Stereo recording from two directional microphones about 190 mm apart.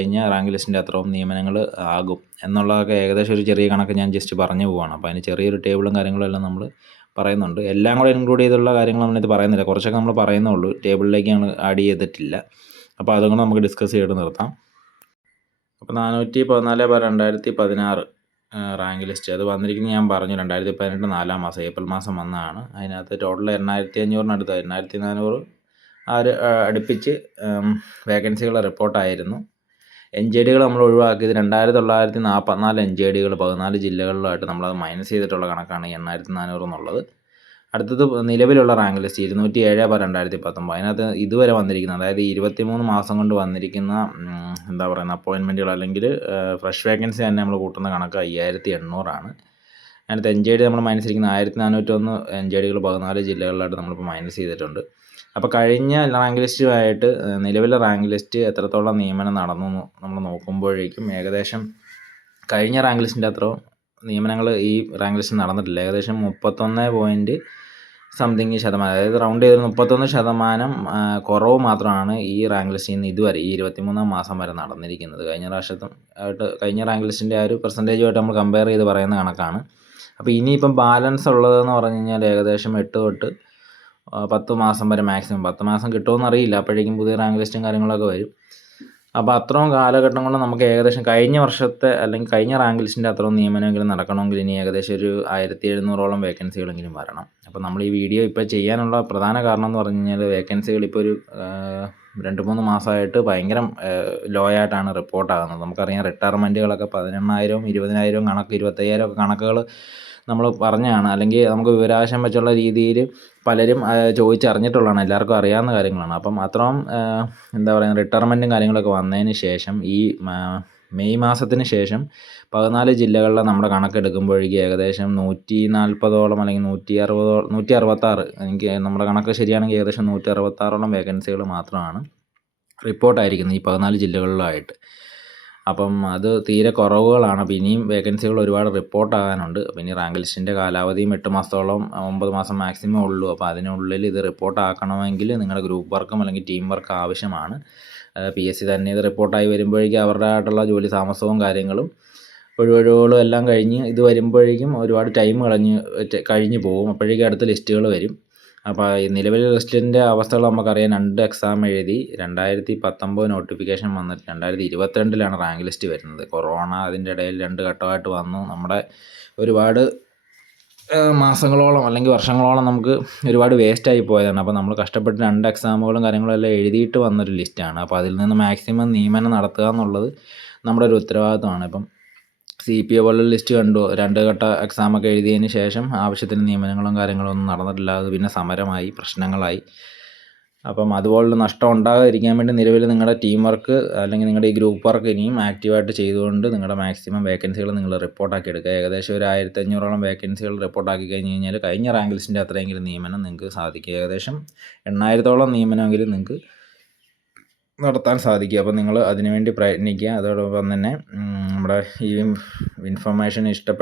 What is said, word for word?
കഴിഞ്ഞാൽ റാങ്ക് ലിസ്റ്റിൻ്റെ അത്രയും നിയമനങ്ങൾ ആകും എന്നുള്ളതൊക്കെ ഏകദേശം ഒരു ചെറിയ കണക്ക് ഞാൻ ജസ്റ്റ് പറഞ്ഞു പോവാണ്. അപ്പോൾ അതിന് ചെറിയൊരു ടേബിളും കാര്യങ്ങളും എല്ലാം നമ്മൾ പറയുന്നുണ്ട്. എല്ലാം കൂടെ ഇൻക്ലൂഡ് ചെയ്തുള്ള കാര്യങ്ങൾ നമ്മളിത് പറയുന്നില്ല, കുറച്ചൊക്കെ നമ്മൾ പറയുന്നുള്ളൂ, ടേബിളിലേക്ക് ഞങ്ങൾ ആഡ് ചെയ്തിട്ടില്ല. അപ്പോൾ അതുകൊണ്ട് നമുക്ക് ഡിസ്കസ് ചെയ്ത് നിർത്താം. അപ്പോൾ നാനൂറ്റി പതിനാല് ബാർ രണ്ടായിരത്തി പതിനാറ് റാങ്ക് ലിസ്റ്റ് അത് വന്നിരിക്കുന്നത് ഞാൻ പറഞ്ഞു രണ്ടായിരത്തി പതിനെട്ട് നാലാം മാസം ഏപ്രിൽ മാസം വന്നതാണ്. അതിനകത്ത് ടോട്ടൽ എണ്ണായിരത്തി അഞ്ഞൂറിനടുത്ത് എണ്ണായിരത്തി നാനൂറ് ആ ഒരു അടുപ്പിച്ച് വേക്കൻസികൾ റിപ്പോർട്ടായിരുന്നു. എൻ ജെ ഡികൾ നമ്മൾ ഒഴിവാക്കിയത് രണ്ടായിരത്തി തൊള്ളായിരത്തി നാൽപ്പത്തിനാല് എൻ ജെ ഡികൾ പതിനാല് ജില്ലകളിലായിട്ട് നമ്മളത് മൈനസ് ചെയ്തിട്ടുള്ള കണക്കാണ് എണ്ണായിരത്തി നാനൂറ് എന്നുള്ളത്. അടുത്തത് നിലവിലുള്ള റാങ്ക് ലിസ്റ്റ് ഇരുന്നൂറ്റി ഏഴ് ബാർ രണ്ടായിരത്തി പത്തൊമ്പത് അതിനകത്ത് ഇതുവരെ വന്നിരിക്കുന്ന അതായത് ഇരുപത്തി മൂന്ന് മാസം കൊണ്ട് വന്നിരിക്കുന്ന എന്താ പറയുന്ന അപ്പോയിൻമെൻറ്റുകൾ അല്ലെങ്കിൽ ഫ്രഷ് വേക്കൻസി തന്നെ നമ്മൾ കൂട്ടുന്ന കണക്ക് അയ്യായിരത്തി എണ്ണൂറാണ്. അതിനകത്ത് എൻ ജെ ഡി നമ്മൾ മൈനസ് ചെയ്തിരിക്കുന്ന ആയിരത്തി നാനൂറ്റൊന്ന് എൻ ജെ ഡികൾ പതിനാല് ജില്ലകളിലായിട്ട് നമ്മളിപ്പോൾ മൈനസ് ചെയ്തിട്ടുണ്ട്. അപ്പോൾ കഴിഞ്ഞ റാങ്ക് ലിസ്റ്റുമായിട്ട് നിലവിലെ റാങ്ക് ലിസ്റ്റ് എത്രത്തോളം നിയമനം നടന്നു നമ്മൾ നോക്കുമ്പോഴേക്കും ഏകദേശം കഴിഞ്ഞ റാങ്ക് ലിസ്റ്റിൻ്റെ അത്രയും നിയമനങ്ങൾ ഈ റാങ്ക് ലിസ്റ്റ് നടന്നിട്ടില്ല. ഏകദേശം മുപ്പത്തൊന്ന് പോയിൻറ്റ് സംതിങ് ശതമാനം അതായത് റൗണ്ട് ചെയ്ത് മുപ്പത്തൊന്ന് ശതമാനം കുറവ് മാത്രമാണ് ഈ റാങ്ക് ലിസ്റ്റിൽ നിന്ന് ഇതുവരെ ഈ ഇരുപത്തിമൂന്നാം മാസം വരെ നടന്നിരിക്കുന്നത്. കഴിഞ്ഞ പ്രാവശ്യത്തും ആയിട്ട് കഴിഞ്ഞ റാങ്ക് ലിസ്റ്റിൻ്റെ ആ ഒരു പെർസെൻറ്റേജുമായിട്ട് നമ്മൾ കമ്പയർ ചെയ്ത് പറയുന്ന കണക്കാണ്. അപ്പോൾ ഇനിയിപ്പം ബാലൻസ് ഉള്ളതെന്ന് പറഞ്ഞു കഴിഞ്ഞാൽ ഏകദേശം എട്ട് തൊട്ട് പത്ത് മാസം വരെ മാക്സിമം പത്ത് മാസം കിട്ടുമെന്ന് അറിയില്ല, അപ്പോഴേക്കും പുതിയ റാങ്ക് ലിസ്റ്റും കാര്യങ്ങളൊക്കെ വരും. അപ്പോൾ അത്രയും കാലഘട്ടം കൊണ്ട് നമുക്ക് ഏകദേശം കഴിഞ്ഞ വർഷത്തെ അല്ലെങ്കിൽ കഴിഞ്ഞ റാങ്ക് ലിസ്റ്റിൻ്റെ അത്രയും നിയമനമെങ്കിലും നടക്കണമെങ്കിൽ ഇനി ഏകദേശം ഒരു ആയിരത്തി എഴുന്നൂറോളം വേക്കൻസികളെങ്കിലും വരണം. അപ്പോൾ നമ്മൾ ഈ വീഡിയോ ഇപ്പോൾ ചെയ്യാനുള്ള പ്രധാന കാരണം എന്ന് പറഞ്ഞു കഴിഞ്ഞാൽ വേക്കൻസികൾ ഇപ്പോൾ ഒരു രണ്ട് മൂന്ന് മാസമായിട്ട് ഭയങ്കര ലോ ആയിട്ടാണ് റിപ്പോർട്ടാകുന്നത്. നമുക്കറിയാം റിട്ടയർമെൻറ്റുകളൊക്കെ പതിനെണ്ണായിരവും ഇരുപതിനായിരവും കണക്ക് ഇരുപത്തയ്യായിരം ഒക്കെ കണക്കുകൾ നമ്മൾ പറഞ്ഞതാണ്, അല്ലെങ്കിൽ നമുക്ക് വിവരാശം വെച്ചുള്ള രീതിയിൽ പലരും ചോദിച്ചറിഞ്ഞിട്ടുള്ളതാണ്, എല്ലാവർക്കും അറിയാവുന്ന കാര്യങ്ങളാണ്. അപ്പം അത്രയും എന്താ പറയുക റിട്ടയർമെൻറ്റും കാര്യങ്ങളൊക്കെ വന്നതിന് ശേഷം ഈ മെയ് മാസത്തിന് ശേഷം പതിനാല് ജില്ലകളിലെ നമ്മുടെ കണക്കെടുക്കുമ്പോഴേക്ക് ഏകദേശം നൂറ്റി നാൽപ്പതോളം അല്ലെങ്കിൽ നൂറ്റി അറുപതോ നൂറ്റി അറുപത്താറ് എനിക്ക് നമ്മുടെ കണക്ക് ശരിയാണെങ്കിൽ ഏകദേശം നൂറ്റി അറുപത്താറോളം വേക്കൻസികൾ മാത്രമാണ് റിപ്പോർട്ടായിരിക്കുന്നത് ഈ പതിനാല് ജില്ലകളിലായിട്ട്. അപ്പം അത് തീരെ കുറവുകളാണ്. അപ്പോൾ ഇനിയും വേക്കൻസികൾ ഒരുപാട് റിപ്പോർട്ടാകാനുണ്ട്. അപ്പോൾ ഇനി റാങ്ക് ലിസ്റ്റിൻ്റെ കാലാവധിയും എട്ട് മാസത്തോളം ഒമ്പത് മാസം മാക്സിമം ഉള്ളൂ. അപ്പോൾ അതിനുള്ളിൽ ഇത് റിപ്പോർട്ടാക്കണമെങ്കിൽ നിങ്ങളുടെ ഗ്രൂപ്പ് വർക്കും അല്ലെങ്കിൽ ടീം വർക്ക് ആവശ്യമാണ്. പി എസ് സി തന്നെ ഇത് റിപ്പോർട്ടായി വരുമ്പോഴേക്കും അവരുടേതായിട്ടുള്ള ജോലി താമസവും കാര്യങ്ങളും ഒഴിവൊഴിവുകളും എല്ലാം കഴിഞ്ഞ് ഇത് വരുമ്പോഴേക്കും ഒരുപാട് ടൈം കളഞ്ഞ് കഴിഞ്ഞ് പോകും. അപ്പോഴേക്കും അടുത്ത ലിസ്റ്റുകൾ വരും. അപ്പോൾ ഈ നിലവിലെ ലിസ്റ്റിൻ്റെ അവസ്ഥകൾ നമുക്കറിയാം. രണ്ട് എക്സാം എഴുതി രണ്ടായിരത്തി പത്തൊമ്പത് നോട്ടിഫിക്കേഷൻ വന്നിട്ട് രണ്ടായിരത്തി ഇരുപത്തിരണ്ടിലാണ് റാങ്ക് ലിസ്റ്റ് വരുന്നത്. കൊറോണ അതിൻ്റെ ഇടയിൽ രണ്ട് ഘട്ടമായിട്ട് വന്നു. നമ്മുടെ ഒരുപാട് മാസങ്ങളോളം അല്ലെങ്കിൽ വർഷങ്ങളോളം നമുക്ക് ഒരുപാട് വേസ്റ്റായി പോയതാണ്. അപ്പോൾ നമ്മൾ കഷ്ടപ്പെട്ട് രണ്ട് എക്സാമുകളും കാര്യങ്ങളും എല്ലാം എഴുതിയിട്ട് വന്നൊരു ലിസ്റ്റാണ്. അപ്പോൾ അതിൽ നിന്ന് മാക്സിമം നിയമനം നടത്തുക എന്നുള്ളത് നമ്മുടെ ഒരു ഉത്തരവാദിത്വമാണ്. ഇപ്പം സി പി ഒ പോലുള്ള ലിസ്റ്റ് കണ്ടു, രണ്ട് ഘട്ട എക്സാമൊക്കെ എഴുതിയതിന് ശേഷം ആവശ്യത്തിന് നിയമനങ്ങളും കാര്യങ്ങളും ഒന്നും നടന്നിട്ടില്ല. അത് പിന്നെ സമരമായി പ്രശ്നങ്ങളായി. അപ്പം അതുപോലുള്ള നഷ്ടം ഉണ്ടാകാതിരിക്കാൻ വേണ്ടി നിലവിൽ നിങ്ങളുടെ ടീം വർക്ക് അല്ലെങ്കിൽ നിങ്ങളുടെ ഈ ഗ്രൂപ്പ് വർക്ക് ഇനിയും ആക്റ്റീവായിട്ട് ചെയ്തുകൊണ്ട് നിങ്ങളുടെ മാക്സിമം വേക്കൻസികൾ നിങ്ങൾ റിപ്പോർട്ടാക്കി എടുക്കുക. ഏകദേശം ഒരു ആയിരത്തി അഞ്ഞൂറോളം വേക്കൻസികൾ റിപ്പോർട്ടാക്കി കഴിഞ്ഞ് കഴിഞ്ഞാൽ കഴിഞ്ഞ റാങ്ക് ലിസ്റ്റിൻ്റെ അത്രയെങ്കിലും നിയമനം നിങ്ങൾക്ക് സാധിക്കും. ഏകദേശം എണ്ണായിരത്തോളം നിയമനമെങ്കിലും നിങ്ങൾക്ക് നടത്താൻ സാധിക്കും. അപ്പോൾ നിങ്ങൾ അതിനുവേണ്ടി പ്രയത്നിക്കുക. അതോടൊപ്പം തന്നെ നമ്മുടെ ഈ ഇൻഫർമേഷൻ ഇഷ്ടപ്പെട്ട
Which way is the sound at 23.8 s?
20° right (ahead or behind).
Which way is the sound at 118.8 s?
20° right (ahead or behind).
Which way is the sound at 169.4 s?
50° right (ahead or behind).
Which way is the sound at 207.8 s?
30° right (ahead or behind).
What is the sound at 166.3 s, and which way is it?
Speech, 25° right (ahead or behind).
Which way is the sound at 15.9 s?
25° right (ahead or behind).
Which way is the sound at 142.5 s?
20° right (ahead or behind).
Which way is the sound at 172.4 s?
30° right (ahead or behind).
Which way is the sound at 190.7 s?
20° right (ahead or behind).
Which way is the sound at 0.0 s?
40° right (ahead or behind).